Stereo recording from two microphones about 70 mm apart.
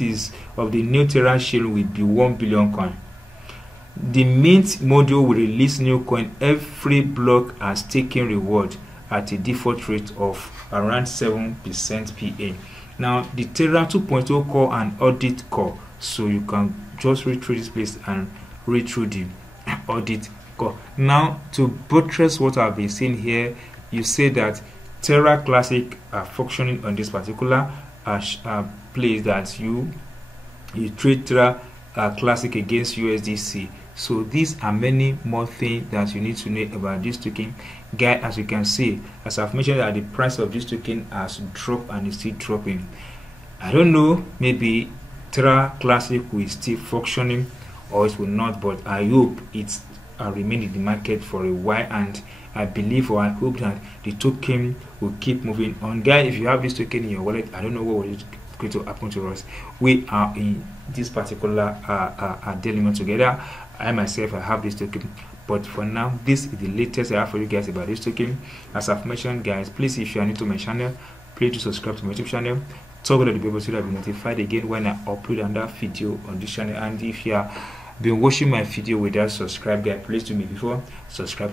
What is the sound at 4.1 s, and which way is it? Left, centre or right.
Speech, centre.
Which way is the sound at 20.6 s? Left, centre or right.
Centre.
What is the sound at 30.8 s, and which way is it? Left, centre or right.
Speech, centre.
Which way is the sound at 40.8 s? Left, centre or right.
Centre.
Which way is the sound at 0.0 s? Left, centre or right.
Centre.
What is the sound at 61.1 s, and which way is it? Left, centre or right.
Speech, centre.